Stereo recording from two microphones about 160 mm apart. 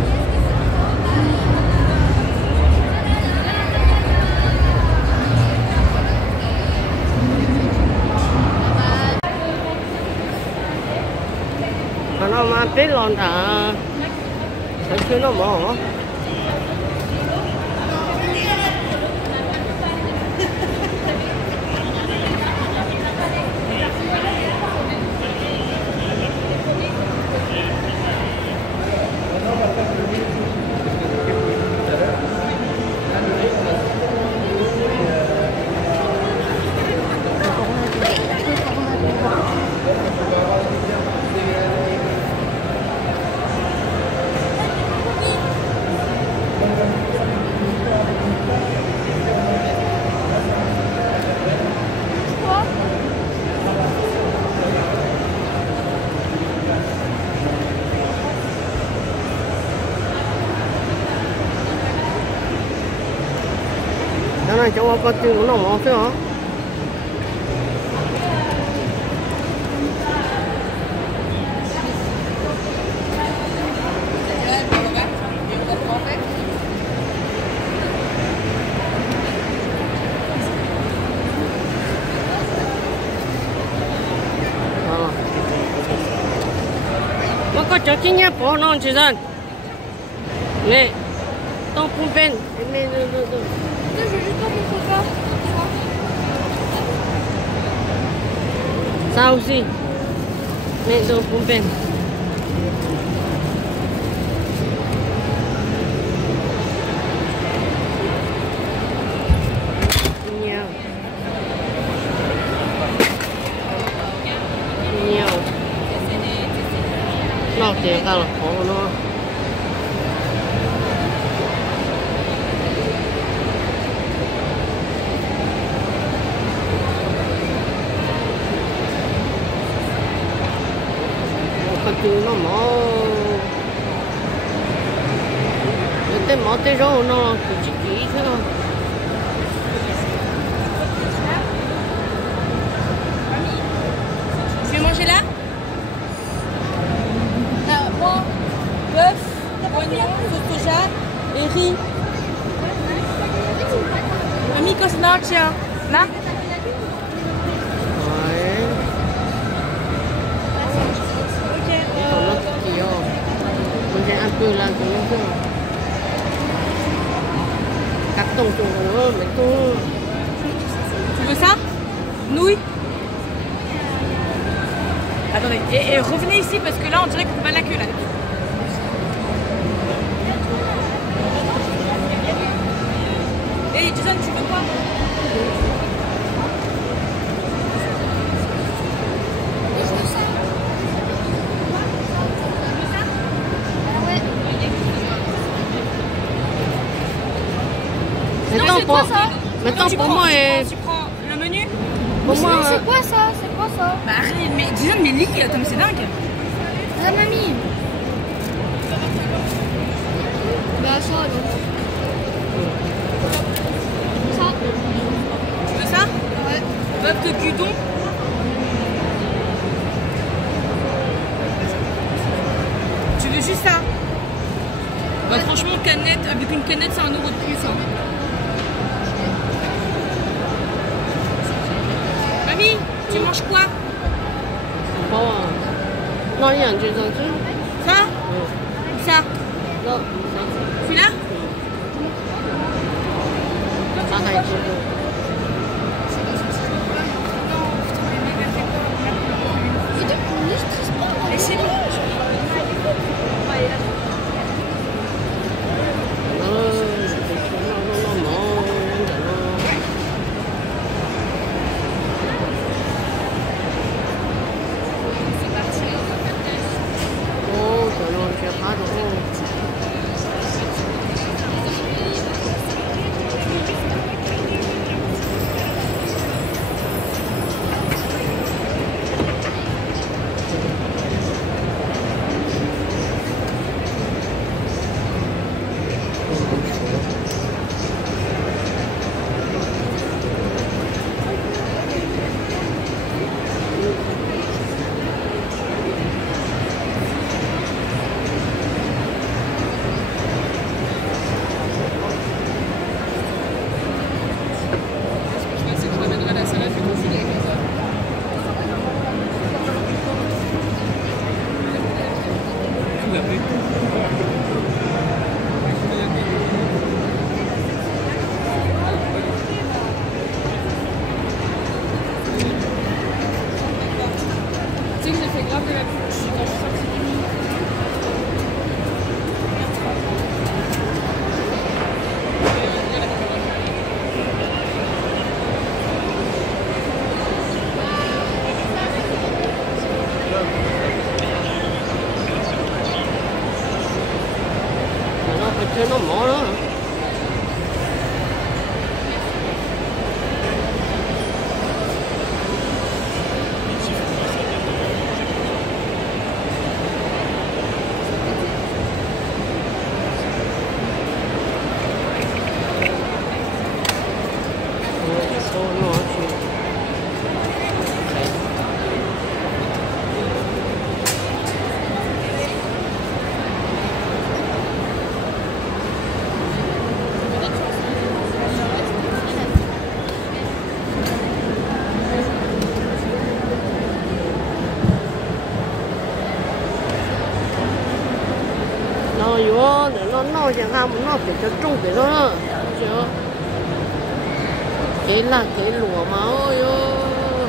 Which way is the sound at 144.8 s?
60° left (ahead or behind).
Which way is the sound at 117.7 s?
5° right (ahead or behind).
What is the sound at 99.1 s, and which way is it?
Speech, 30° right (ahead or behind).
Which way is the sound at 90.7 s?
35° right (ahead or behind).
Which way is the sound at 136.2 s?
25° right (ahead or behind).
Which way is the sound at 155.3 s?
15° left (ahead or behind).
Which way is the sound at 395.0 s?
30° right (ahead or behind).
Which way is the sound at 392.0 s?
30° right (ahead or behind).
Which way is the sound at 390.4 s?
20° right (ahead or behind).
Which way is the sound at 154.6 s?
40° left (ahead or behind).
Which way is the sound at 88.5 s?
30° right (ahead or behind).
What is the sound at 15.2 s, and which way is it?
Speech, 15° right (ahead or behind).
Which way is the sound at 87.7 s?
30° right (ahead or behind).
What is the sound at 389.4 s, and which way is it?
Vehicle, 35° right (ahead or behind).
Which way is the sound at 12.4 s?
15° right (ahead or behind).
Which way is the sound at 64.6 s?
20° right (ahead or behind).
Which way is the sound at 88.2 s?
15° right (ahead or behind).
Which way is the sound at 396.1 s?
30° right (ahead or behind).